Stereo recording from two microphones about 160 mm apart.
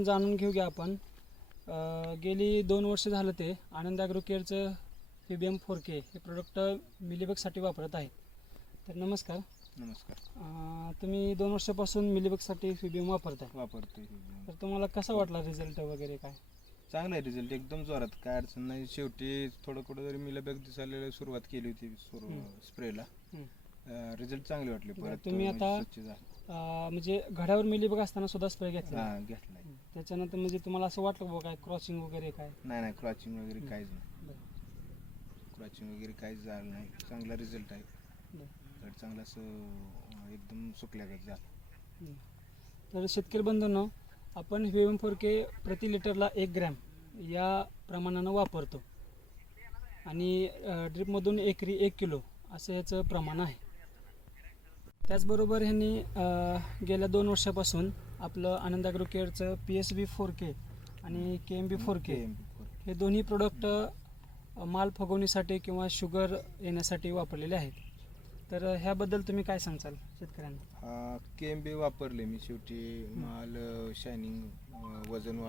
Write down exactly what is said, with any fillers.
जाणून घेऊया आपण. गेली दोन वर्ष झालं ते आनंद ॲग्रो केअरचं पी बी एम फोर के हे प्रोडक्ट मिलीबगसाठी वापरत आहेत. तर नमस्कार. नमस्कार. तुम्ही दोन वर्षापासून मिलीबगसाठी पी बी एम वापरताय? वापरतोय. तर तुम्हाला कसा वाटला रिझल्ट वगैरे काय? चांगला आहे रिझल्ट, एकदम जोरात, काय अडचण नाही. शेवटी थोडं कुठं जरी मिलीबग दिसायला सुरुवात केली होती स्प्रेला, रिझल्ट चांगले वाटले. परत तुम्ही आता म्हणजे घड्यावर मिलीबग असताना सुद्धा स्प्रे घेतला? घेतला. त्याच्यानंतर म्हणजे तुम्हाला असं वाटलं बाबा काय क्रॉचिंग वगैरे काय? नाही नाही, क्रॉचिंग वगैरे काहीच नाही. क्रॉचिंग वगैरे काहीच झालं नाही. चांगला रिझल्ट आहे. तर चांगला असं एकदम सुकल्यागत झालं. तर शेतकरी बंधूंनो, आपण पी बी एम फोर के प्रति लिटरला एक ग्रॅम या प्रमाणानं वापरतो आणि ड्रिपमधून एकरी एक किलो असं याचं प्रमाण आहे. त्याचबरोबर ह्यांनी गेल्या दोन वर्षापासून आपलं आनंद ॲग्रो केअरचं पी एस बी फोर के आणि के एम बी फोर के हे दोन्ही प्रोडक्ट माल फुगवणीसाठी किंवा शुगर येण्यासाठी वापरलेले आहेत. तर ह्याबद्दल तुम्ही काय सांगचाल शेतकऱ्यांना? के एम बी वापरले मी. शेवटी माल शायनिंग, वजन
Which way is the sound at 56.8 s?
10° left (ahead or behind).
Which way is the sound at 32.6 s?
5° left (ahead or behind).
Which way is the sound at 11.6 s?
35° left (ahead or behind).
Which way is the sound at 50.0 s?
35° left (ahead or behind).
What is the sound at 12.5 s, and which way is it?
A man's voice, 20° left (ahead or behind).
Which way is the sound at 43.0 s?
40° left (ahead or behind).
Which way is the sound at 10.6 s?
20° left (ahead or behind).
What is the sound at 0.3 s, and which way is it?
Speech, 30° left (ahead or behind).